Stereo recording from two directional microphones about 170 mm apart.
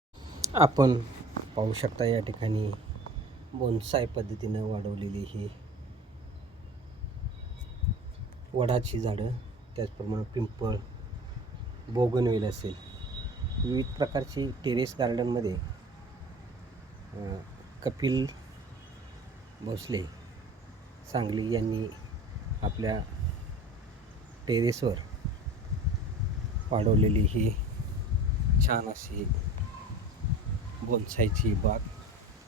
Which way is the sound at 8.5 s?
30° right (ahead or behind).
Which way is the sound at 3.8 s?
30° right (ahead or behind).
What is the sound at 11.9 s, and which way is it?
Speech, 25° right (ahead or behind).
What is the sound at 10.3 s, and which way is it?
Speech, 25° right (ahead or behind).